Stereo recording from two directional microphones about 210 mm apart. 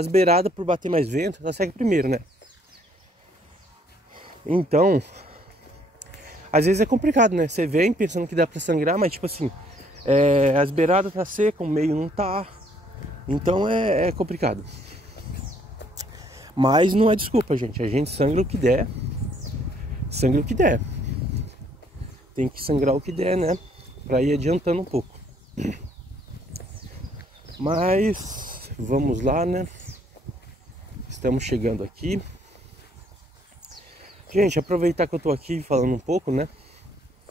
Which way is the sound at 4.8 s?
50° right (ahead or behind).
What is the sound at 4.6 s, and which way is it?
Speech, 30° right (ahead or behind).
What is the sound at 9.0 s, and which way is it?
Speech, 30° right (ahead or behind).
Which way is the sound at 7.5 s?
35° right (ahead or behind).